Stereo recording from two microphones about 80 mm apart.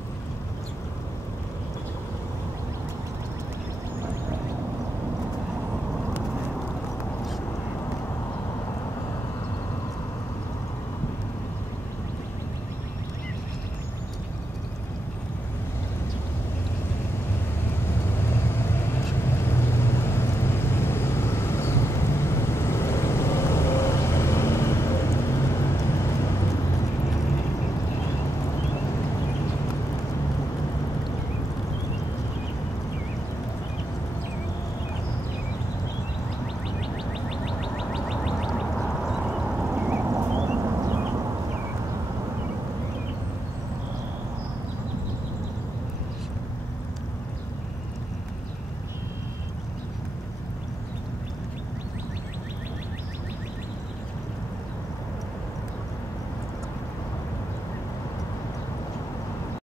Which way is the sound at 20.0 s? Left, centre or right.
Left.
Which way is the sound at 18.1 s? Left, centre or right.
Left.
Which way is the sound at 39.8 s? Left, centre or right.
Right.